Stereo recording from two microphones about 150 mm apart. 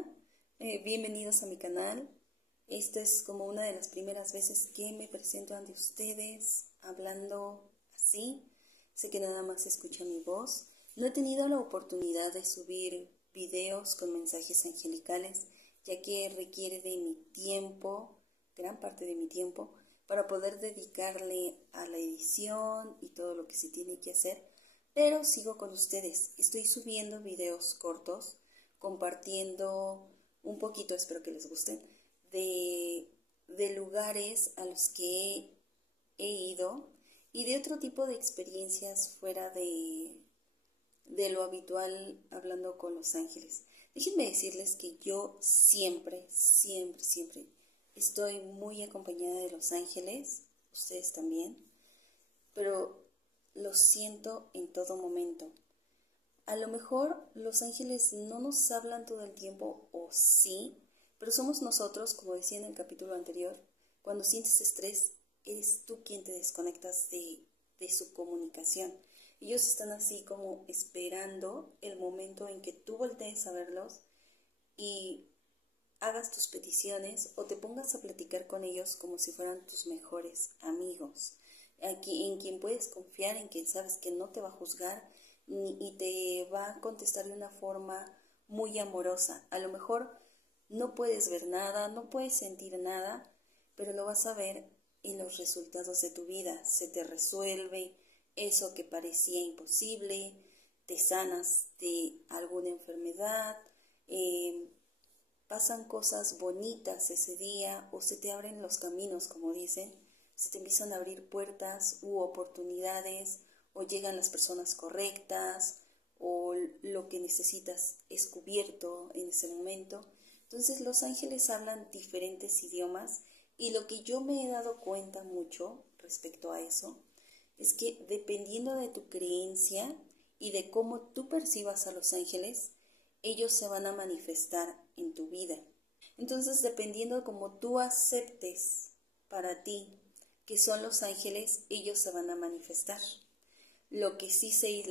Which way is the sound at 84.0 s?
20° right (ahead or behind).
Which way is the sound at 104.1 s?
15° right (ahead or behind).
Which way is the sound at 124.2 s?
20° right (ahead or behind).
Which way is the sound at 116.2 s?
15° right (ahead or behind).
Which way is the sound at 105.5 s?
15° right (ahead or behind).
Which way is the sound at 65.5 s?
20° right (ahead or behind).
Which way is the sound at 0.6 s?
20° right (ahead or behind).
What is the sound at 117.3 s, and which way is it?
A woman's voice, 15° right (ahead or behind).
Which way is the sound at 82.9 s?
15° right (ahead or behind).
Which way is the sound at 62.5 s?
20° right (ahead or behind).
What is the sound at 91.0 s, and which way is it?
A woman's voice, 15° right (ahead or behind).